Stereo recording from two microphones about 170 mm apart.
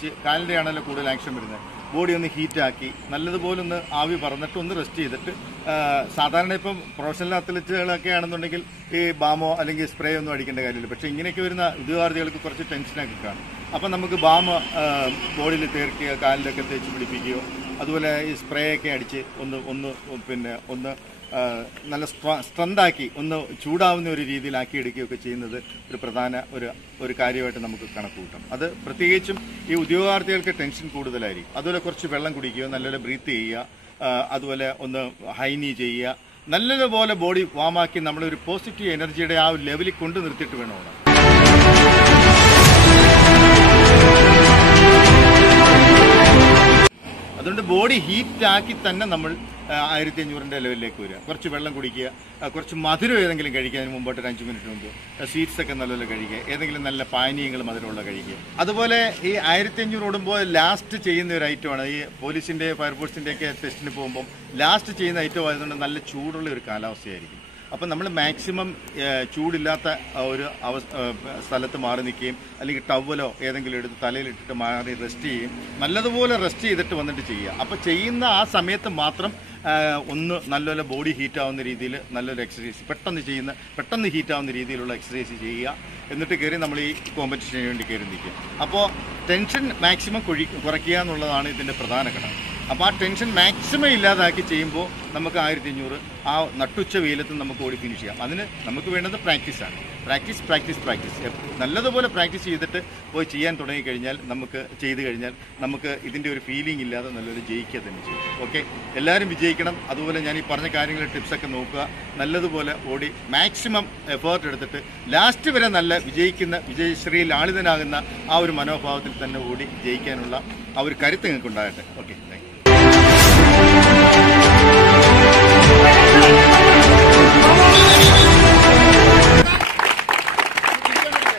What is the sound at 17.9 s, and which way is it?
Speech, centre (ahead or behind).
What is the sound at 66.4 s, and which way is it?
A man's voice, centre (ahead or behind).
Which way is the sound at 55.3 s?
Centre (ahead or behind).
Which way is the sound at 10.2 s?
Centre (ahead or behind).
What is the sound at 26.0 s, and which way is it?
Speech, centre (ahead or behind).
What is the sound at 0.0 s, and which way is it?
Speech, centre (ahead or behind).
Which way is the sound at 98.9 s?
Centre (ahead or behind).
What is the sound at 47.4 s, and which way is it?
Speech, centre (ahead or behind).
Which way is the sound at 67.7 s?
10° right (ahead or behind).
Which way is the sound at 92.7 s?
Centre (ahead or behind).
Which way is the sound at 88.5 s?
5° right (ahead or behind).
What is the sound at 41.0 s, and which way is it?
Music, centre (ahead or behind).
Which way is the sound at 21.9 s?
5° right (ahead or behind).